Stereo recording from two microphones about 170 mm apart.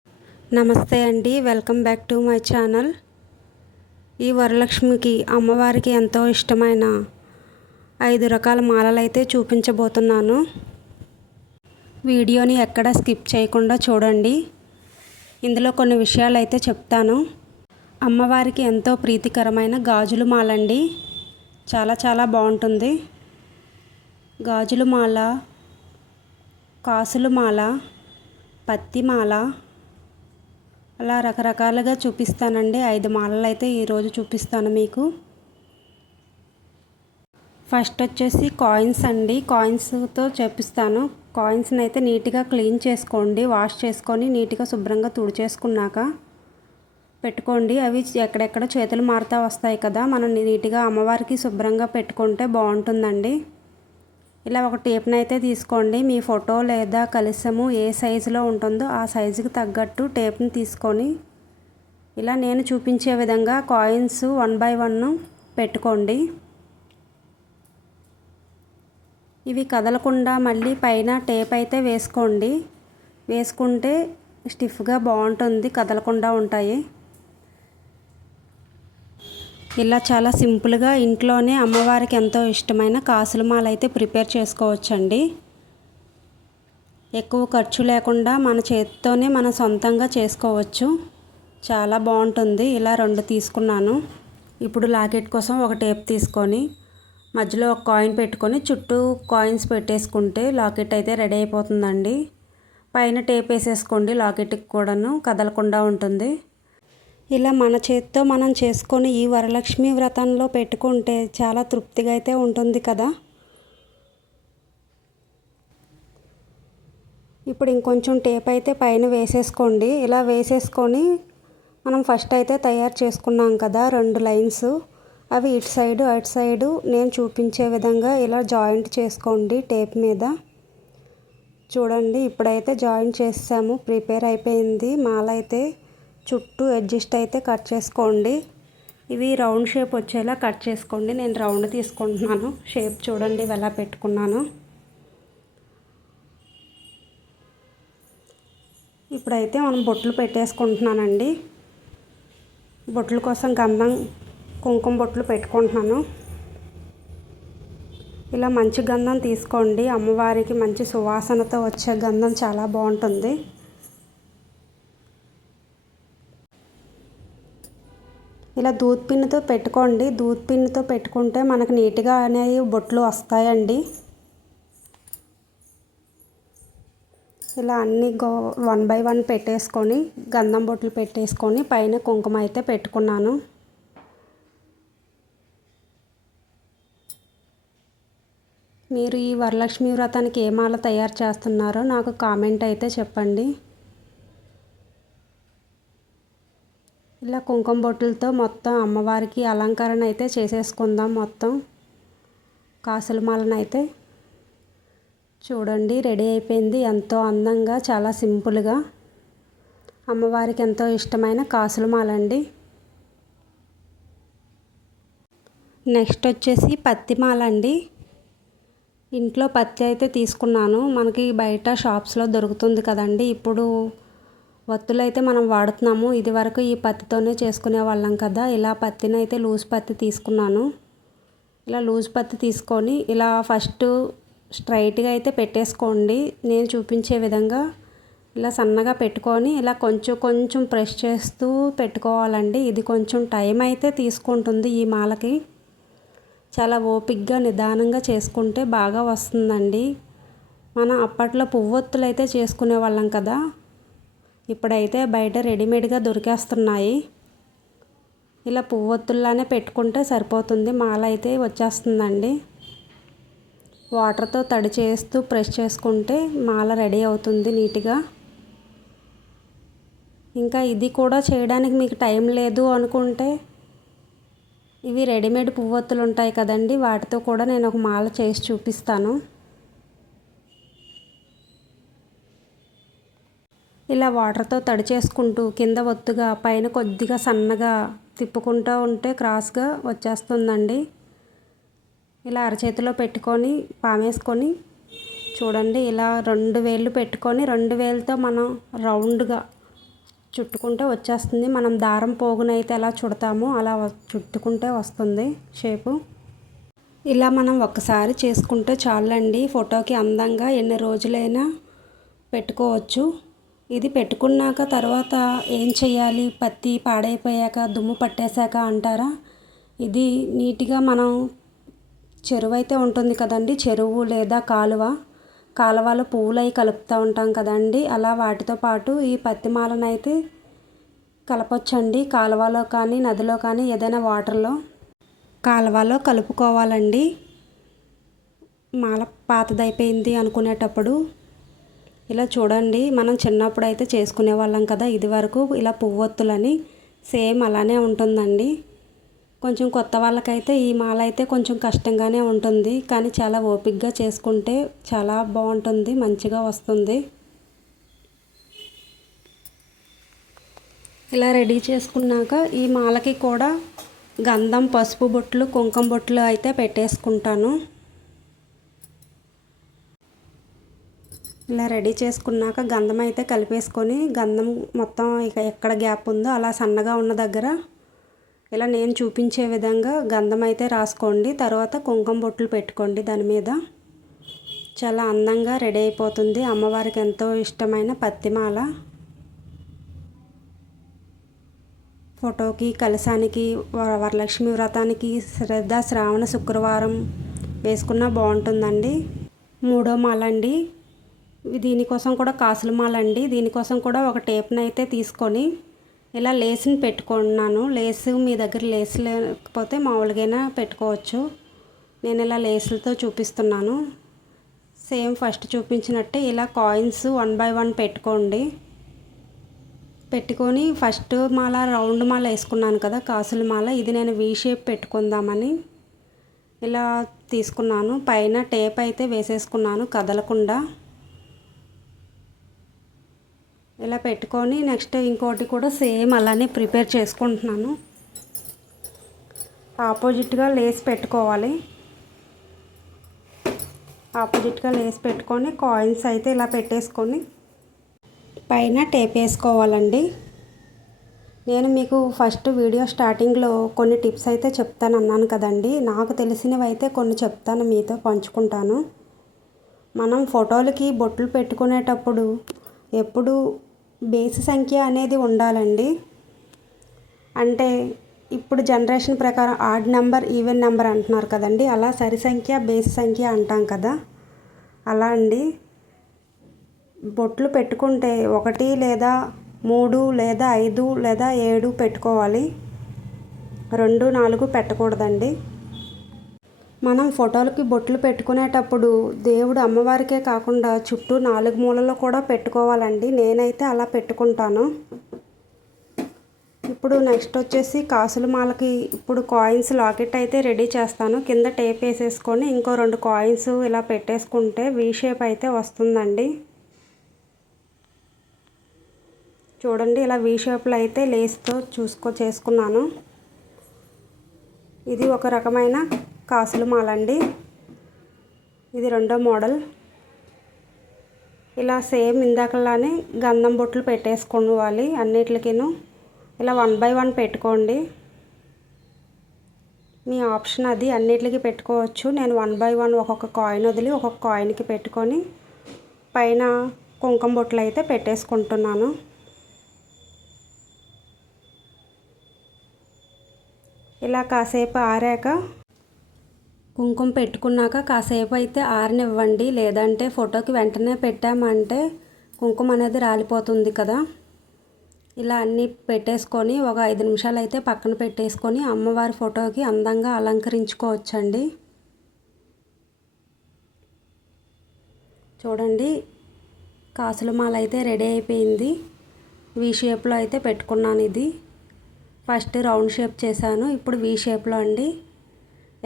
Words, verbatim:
నమస్తే అండి, welcome back to my channel. ఈ వరలక్ష్మికి అమ్మవారికి ఎంతో ఇష్టమైన ఐదు రకాల మాలలు అయితే చూపించబోతున్నాను. వీడియోని ఎక్కడ స్కిప్ చేయకుండా చూడండి. ఇందులో కొన్ని విషయాలు అయితే చెప్తాను. అమ్మవారికి ఎంతో ప్రీతికరమైన గాజుల మాలండి. చాలా చాలా బాగుంటుంది. గాజుల మాల, కాసుల మాల, పత్తి మాల, అలా రకరకాలుగా చూపిస్తానండి. ఐదు మాలలు అయితే ఈరోజు చూపిస్తాను మీకు. ఫస్ట్ వచ్చేసి కాయిన్స్ అండి. కాయిన్స్తో చేపిస్తాను. కాయిన్స్ని అయితే నీట్గా క్లీన్ చేసుకోండి. వాష్ చేసుకొని నీట్గా శుభ్రంగా తుడిచేసుకున్నాక పెట్టుకోండి. అవి ఎక్కడెక్కడ చేతులు మారుతా వస్తాయి కదా, మనం నీట్గా అమ్మవారికి శుభ్రంగా పెట్టుకుంటే బాగుంటుందండి. ఇలా ఒక టేప్ని అయితే తీసుకోండి. మీ ఫోటో లేదా కలశము ఏ సైజులో ఉంటుందో ఆ సైజుకి తగ్గట్టు టేప్ని తీసుకొని ఇలా నేను చూపించే విధంగా కాయిన్స్ వన్ బై వన్ పెట్టుకోండి. ఇవి కదలకుండా మళ్ళీ పైన టేప్ అయితే వేసుకోండి. వేసుకుంటే స్టిఫ్గా బాగుంటుంది, కదలకుండా ఉంటాయి. ఇలా చాలా సింపుల్గా ఇంట్లోనే అమ్మవారికి ఎంతో ఇష్టమైన కాసుల మాల అయితే ప్రిపేర్ చేసుకోవచ్చండి. ఎక్కువ ఖర్చు లేకుండా మన చేతితోనే మనం సొంతంగా చేసుకోవచ్చు. చాలా బాగుంటుంది. ఇలా రెండు తీసుకున్నాను. ఇప్పుడు లాకెట్ కోసం ఒక టేప్ తీసుకొని మధ్యలో ఒక కాయిన్ పెట్టుకొని చుట్టూ కాయిన్స్ పెట్టేసుకుంటే లాకెట్ అయితే రెడీ అయిపోతుందండి. పైన టేప్ వేసేసుకోండి. లాకెట్కి కూడాను కదలకుండా ఉంటుంది. ఇలా మన చేతితో మనం చేసుకొని ఈ వరలక్ష్మి వ్రతంలో పెట్టుకుంటే చాలా తృప్తిగా అయితే ఉంటుంది కదా. ఇప్పుడు ఇంకొంచెం టేప్ అయితే పైన వేసేసుకోండి. ఇలా వేసేసుకొని మనం ఫస్ట్ అయితే తయారు చేసుకున్నాం కదా రెండు లైన్స్, అవి ఇటు సైడు అటు సైడు నేను చూపించే విధంగా ఇలా జాయింట్ చేసుకోండి టేప్ మీద. చూడండి, ఇప్పుడైతే జాయింట్ చేసాము. ప్రిపేర్ అయిపోయింది మాల అయితే. చుట్టూ అడ్జస్ట్ అయితే కట్ చేసుకోండి. ఇవి రౌండ్ షేప్ వచ్చేలా కట్ చేసుకోండి. నేను రౌండ్ తీసుకుంటున్నాను. షేప్ చూడండి ఎలా పెట్టుకున్నాను. ఇప్పుడైతే మనం బొట్లు పెట్టేసుకుంటున్నానండి. బొట్ల కోసం గంధం కుంకుమ బొట్లు పెట్టుకుంటున్నాను. ఇలా మంచి గంధం తీసుకోండి. అమ్మవారికి మంచి సువాసనతో వచ్చే గంధం చాలా బాగుంటుంది. ఇలా దూద్ పిన్నుతో పెట్టుకోండి. దూద్ పిన్నుతో పెట్టుకుంటే మనకు నీట్గా అనేవి బొట్లు వస్తాయండి. ఇలా అన్ని గో వన్ బై వన్ పెట్టేసుకొని గంధం బొట్లు పెట్టేసుకొని పైన కుంకుమ అయితే పెట్టుకున్నాను. మీరు ఈ వరలక్ష్మి వ్రతానికి ఏ మాల తయారు చేస్తున్నారో నాకు కామెంట్ అయితే చెప్పండి. ఇలా కుంకుమ బొట్టులతో మొత్తం అమ్మవారికి అలంకరణ అయితే చేసేసుకుందాం. మొత్తం కాసుల మాలను అయితే చూడండి రెడీ అయిపోయింది. ఎంతో అందంగా, చాలా సింపుల్గా అమ్మవారికి ఎంతో ఇష్టమైన కాసుల మాల అండి. నెక్స్ట్ వచ్చేసి పత్తి మాల అండి. ఇంట్లో పత్తి అయితే తీసుకున్నాను. మనకి బయట షాప్స్లో దొరుకుతుంది కదండి. ఇప్పుడు వత్తులు అయితే మనం వాడుతున్నాము. ఇది వరకు ఈ పత్తితోనే చేసుకునే వాళ్ళం కదా. ఇలా పత్తిని అయితే లూజ్ పత్తి తీసుకున్నాను. ఇలా లూజ్ పత్తి తీసుకొని ఇలా ఫస్ట్ స్ట్రైట్గా అయితే పెట్టేసుకోండి. నేను చూపించే విధంగా ఇలా సన్నగా పెట్టుకొని ఇలా కొంచెం కొంచెం ప్రెస్ చేస్తూ పెట్టుకోవాలండి. ఇది కొంచెం టైం అయితే తీసుకుంటుంది. ఈ మాలకి చాలా ఓపిక్గా నిదానంగా చేసుకుంటే బాగా వస్తుందండి. మనం అప్పట్లో పువ్వొత్తులు అయితే చేసుకునే వాళ్ళం కదా. ఇప్పుడైతే బయట రెడీమేడ్గా దొరికేస్తున్నాయి. ఇలా పువ్వొత్తుల్లానే పెట్టుకుంటే సరిపోతుంది. మాల అయితే వచ్చేస్తుందండి. వాటర్తో తడి చేస్తూ ప్రెస్ చేసుకుంటే మాల రెడీ అవుతుంది నీట్గా. ఇంకా ఇది కూడా చేయడానికి మీకు టైం లేదు అనుకుంటే ఇవి రెడీమేడ్ పువ్వొత్తులు ఉంటాయి కదండి, వాటితో కూడా నేను ఒక మాల చేసి చూపిస్తాను. ఇలా వాటర్తో తడి చేసుకుంటూ కింద ఒత్తుగా పైన కొద్దిగా సన్నగా తిప్పుకుంటూ ఉంటే క్రాస్గా వచ్చేస్తుందండి. ఇలా అరచేతిలో పెట్టుకొని పామేసుకొని చూడండి, ఇలా రెండు వేళ్ళు పెట్టుకొని రెండు వేలతో మనం రౌండ్గా చుట్టుకుంటే వచ్చేస్తుంది. మనం దారం పోగునైతే ఎలా చుడతామో అలా చుట్టుకుంటే వస్తుంది షేపు. ఇలా మనం ఒక్కసారి చేసుకుంటే చాలండి, ఫోటోకి అందంగా ఎన్ని రోజులైనా పెట్టుకోవచ్చు. ఇది పెట్టుకున్నాక తర్వాత ఏం చేయాలి, పత్తి పాడైపోయాక దుమ్ము పట్టేశాక అంటారా, ఇది నీట్గా మనం చెరువు అయితే ఉంటుంది కదండి, చెరువు లేదా కాలువ, కాలువలో పువ్వులు అవి కలుపుతూ ఉంటాం కదండి, అలా వాటితో పాటు ఈ పత్తి మాలను అయితే కలపొచ్చండి. కాలువలో కానీ నదిలో కానీ ఏదైనా వాటర్లో కాలువలో కలుపుకోవాలండి. మాల పాతదైపోయింది అనుకునేటప్పుడు ఇలా చూడండి, మనం చిన్నప్పుడు అయితే చేసుకునే వాళ్ళం కదా ఇది వరకు ఇలా పువ్వొత్తులని, సేమ్ అలానే ఉంటుందండి. కొంచెం కొత్త వాళ్ళకైతే ఈ మాల అయితే కొంచెం కష్టంగానే ఉంటుంది, కానీ చాలా ఓపికగా చేసుకుంటే చాలా బాగుంటుంది, మంచిగా వస్తుంది. ఇలా రెడీ చేసుకున్నాక ఈ మాలకి కూడా గంధం, పసుపు బొట్లు, కుంకుమ బొట్లు అయితే పెట్టేసుకుంటాను. ఇలా రెడీ చేసుకున్నాక గంధం అయితే కలిపేసుకొని, గంధం మొత్తం ఇక ఎక్కడ గ్యాప్ ఉందో అలా సన్నగా ఉన్న దగ్గర ఇలా నేను చూపించే విధంగా గంధం అయితే రాసుకోండి. తర్వాత కుంకుమ బొట్లు పెట్టుకోండి దాని మీద. చాలా అందంగా రెడీ అయిపోతుంది అమ్మవారికి ఎంతో ఇష్టమైన పత్తిమాల. ఫోటోకి, కలశానికి, వరలక్ష్మి వ్రతానికి, శ్రద్ధ శ్రావణ శుక్రవారం వేసుకున్నా బాగుంటుందండి. మూడో మాల అండి, దీనికోసం కూడా కాసుల మాల అండి. దీనికోసం కూడా ఒక టేప్ని అయితే తీసుకొని ఇలా లేస్ని పెట్టుకున్నాను. లేసు మీ దగ్గర లేస్ లేకపోతే మామూలుగా పెట్టుకోవచ్చు. నేను ఇలా లేసులతో చూపిస్తున్నాను. సేమ్ ఫస్ట్ చూపించినట్టే ఇలా కాయిన్స్ వన్ బై వన్ పెట్టుకోండి. పెట్టుకొని ఫస్ట్ మాల రౌండ్ మాల వేసుకున్నాను కదా కాసుల మాల, ఇది నేను వీ షేప్ పెట్టుకుందామని ఇలా తీసుకున్నాను. పైన టేప్ అయితే వేసేసుకున్నాను కదలకుండా. ఇలా పెట్టుకొని నెక్స్ట్ ఇంకోటి కూడా సేమ్ అలానే ప్రిపేర్ చేసుకుంటున్నాను. ఆపోజిట్గా లేస్ పెట్టుకోవాలి. ఆపోజిట్గా లేస్ పెట్టుకొని కాయిన్స్ అయితే ఇలా పెట్టేసుకొని పైన టేప్ వేసుకోవాలండి. నేను మీకు ఫస్ట్ వీడియో స్టార్టింగ్లో కొన్ని టిప్స్ అయితే చెప్తాను అన్నాను కదండి, నాకు తెలిసినవి అయితే కొన్ని చెప్తాను, మీతో పంచుకుంటాను. మనం ఫోటోలకి బొట్లు పెట్టుకునేటప్పుడు ఎప్పుడు బేసి సంఖ్య అనేది ఉండాలండి. అంటే ఇప్పుడు జనరేషన్ ప్రకారం ఆడ్ నెంబర్, ఈవెన్ నెంబర్ అంటున్నారు కదండి, అలా సరి సంఖ్య, బేసి సంఖ్య అంటాం కదా, అలా అండి. బొట్లు పెట్టుకుంటే ఒకటి లేదా మూడు లేదా ఐదు లేదా ఏడు పెట్టుకోవాలి, రెండు నాలుగు పెట్టకూడదండి. మనం ఫోటోలకి బొట్లు పెట్టుకునేటప్పుడు దేవుడు అమ్మవారికే కాకుండా చుట్టూ నాలుగు మూలలో కూడా పెట్టుకోవాలండి. నేనైతే అలా పెట్టుకుంటాను. ఇప్పుడు నెక్స్ట్ వచ్చేసి కాసుల మాలకి ఇప్పుడు కాయిన్స్ లాకెట్ అయితే రెడీ చేస్తాను. కింద టేప్ వేసేసుకొని ఇంకో రెండు కాయిన్స్ ఇలా పెట్టేసుకుంటే వీ షేప్ అయితే వస్తుందండి. చూడండి, ఇలా వీ షేప్లో అయితే లేస్తో చూసుకో చేసుకున్నాను. ఇది ఒక రకమైన కాసుల మాల అండి. ఇది రెండో మోడల్. ఇలా సేమ్ ఇందాకలానే గంధం బొట్లు పెట్టేసుకోవాలి అన్నిటికిను. ఇలా వన్ బై వన్ పెట్టుకోండి, మీ ఆప్షన్ అది, అన్నిటికి పెట్టుకోవచ్చు. నేను వన్ బై వన్ ఒక్కొక్క కాయిన్ వదిలి ఒక్కొక్క కాయిన్కి పెట్టుకొని పైన కుంకుమ బొట్లు అయితే పెట్టేసుకుంటున్నాను. ఇలా కాసేపు ఆరాక కుంకుమ పెట్టుకున్నాక కాసేపు అయితే ఆరనివ్వండి, లేదంటే ఫోటోకి వెంటనే పెట్టామంటే కుంకుమ అనేది రాలిపోతుంది కదా. ఇలా అన్నీ పెట్టేసుకొని ఒక ఐదు నిమిషాలు అయితే పక్కన పెట్టేసుకొని అమ్మవారి ఫోటోకి అందంగా అలంకరించుకోవచ్చండి. చూడండి, కాసుల మాల అయితే రెడీ అయిపోయింది. వీ షేప్లో అయితే పెట్టుకున్నాను. ఇది ఫస్ట్ రౌండ్ షేప్ చేశాను, ఇప్పుడు వీ షేప్లో అండి.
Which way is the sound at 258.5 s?
30° left (ahead or behind).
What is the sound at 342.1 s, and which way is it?
Speech, 40° left (ahead or behind).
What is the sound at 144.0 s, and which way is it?
Speech, 5° left (ahead or behind).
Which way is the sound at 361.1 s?
35° left (ahead or behind).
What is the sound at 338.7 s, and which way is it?
A woman's voice, 40° left (ahead or behind).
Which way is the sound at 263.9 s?
30° left (ahead or behind).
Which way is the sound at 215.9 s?
50° left (ahead or behind).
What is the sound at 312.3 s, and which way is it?
A woman's voice, 40° left (ahead or behind).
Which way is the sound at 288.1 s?
30° left (ahead or behind).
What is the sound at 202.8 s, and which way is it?
A woman's voice, 25° left (ahead or behind).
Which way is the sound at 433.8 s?
25° left (ahead or behind).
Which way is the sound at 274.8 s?
30° left (ahead or behind).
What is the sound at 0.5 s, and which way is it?
Speech, 65° left (ahead or behind).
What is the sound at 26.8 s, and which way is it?
A woman's voice, 40° left (ahead or behind).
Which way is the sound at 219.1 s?
40° left (ahead or behind).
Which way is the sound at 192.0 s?
25° left (ahead or behind).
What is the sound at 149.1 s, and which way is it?
A woman's voice, 15° left (ahead or behind).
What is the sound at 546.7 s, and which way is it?
A woman's voice, 30° left (ahead or behind).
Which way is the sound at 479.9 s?
15° left (ahead or behind).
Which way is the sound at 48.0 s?
25° left (ahead or behind).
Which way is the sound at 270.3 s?
30° left (ahead or behind).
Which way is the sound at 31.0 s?
40° left (ahead or behind).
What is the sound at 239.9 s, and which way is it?
A woman's voice, 25° left (ahead or behind).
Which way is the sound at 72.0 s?
20° left (ahead or behind).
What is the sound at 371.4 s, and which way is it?
A woman's voice, 20° left (ahead or behind).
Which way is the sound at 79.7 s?
50° left (ahead or behind).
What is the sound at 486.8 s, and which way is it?
A woman's voice, 25° left (ahead or behind).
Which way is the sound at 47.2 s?
25° left (ahead or behind).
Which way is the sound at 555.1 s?
35° left (ahead or behind).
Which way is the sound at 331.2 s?
25° left (ahead or behind).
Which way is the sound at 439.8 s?
15° left (ahead or behind).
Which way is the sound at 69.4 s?
20° left (ahead or behind).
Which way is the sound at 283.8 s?
35° left (ahead or behind).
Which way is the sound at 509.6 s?
5° left (ahead or behind).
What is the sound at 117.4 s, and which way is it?
A woman's voice, 30° left (ahead or behind).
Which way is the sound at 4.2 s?
65° left (ahead or behind).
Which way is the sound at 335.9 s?
45° left (ahead or behind).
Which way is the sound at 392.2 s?
20° left (ahead or behind).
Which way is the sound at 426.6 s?
20° left (ahead or behind).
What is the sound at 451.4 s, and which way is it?
Speech, 25° left (ahead or behind).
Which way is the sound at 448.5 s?
40° left (ahead or behind).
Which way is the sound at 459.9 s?
20° left (ahead or behind).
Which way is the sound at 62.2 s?
20° left (ahead or behind).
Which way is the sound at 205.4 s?
25° left (ahead or behind).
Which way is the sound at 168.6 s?
20° left (ahead or behind).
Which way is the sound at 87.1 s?
35° left (ahead or behind).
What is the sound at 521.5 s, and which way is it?
A woman's voice, 10° left (ahead or behind).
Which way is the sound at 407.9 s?
25° left (ahead or behind).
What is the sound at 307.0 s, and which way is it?
A woman's voice, 45° left (ahead or behind).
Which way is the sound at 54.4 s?
25° left (ahead or behind).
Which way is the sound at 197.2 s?
25° left (ahead or behind).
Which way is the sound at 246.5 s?
35° left (ahead or behind).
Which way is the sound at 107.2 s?
45° left (ahead or behind).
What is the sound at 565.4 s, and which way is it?
A woman's voice, 25° left (ahead or behind).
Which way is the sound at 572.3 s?
25° left (ahead or behind).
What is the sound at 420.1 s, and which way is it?
A woman's voice, 25° left (ahead or behind).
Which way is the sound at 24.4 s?
40° left (ahead or behind).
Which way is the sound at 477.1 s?
10° left (ahead or behind).